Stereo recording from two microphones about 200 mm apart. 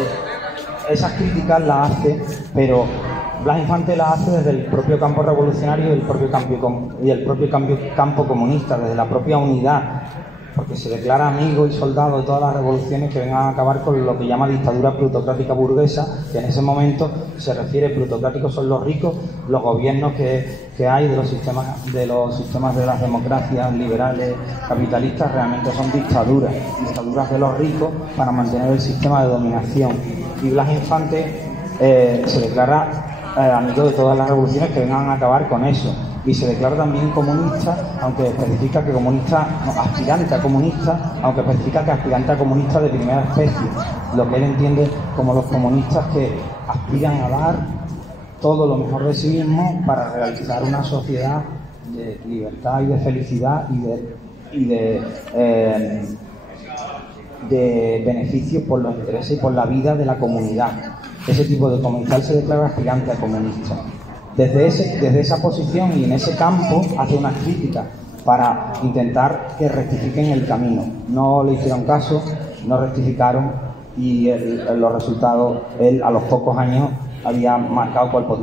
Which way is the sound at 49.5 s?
15° left (ahead or behind).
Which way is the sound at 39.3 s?
10° left (ahead or behind).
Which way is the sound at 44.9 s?
Centre (ahead or behind).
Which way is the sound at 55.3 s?
Centre (ahead or behind).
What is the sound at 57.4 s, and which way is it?
A man's voice, centre (ahead or behind).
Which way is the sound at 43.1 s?
15° left (ahead or behind).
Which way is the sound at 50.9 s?
Centre (ahead or behind).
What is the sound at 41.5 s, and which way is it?
A man's voice, centre (ahead or behind).